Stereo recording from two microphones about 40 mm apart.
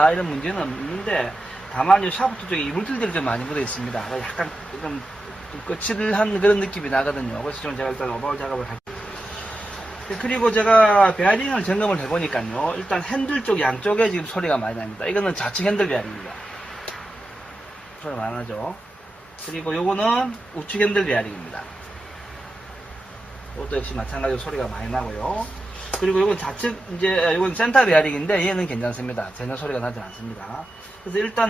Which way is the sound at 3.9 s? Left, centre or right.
Centre.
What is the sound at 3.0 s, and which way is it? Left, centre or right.
Speech, left.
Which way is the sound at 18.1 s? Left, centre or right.
Centre.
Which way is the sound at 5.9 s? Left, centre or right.
Left.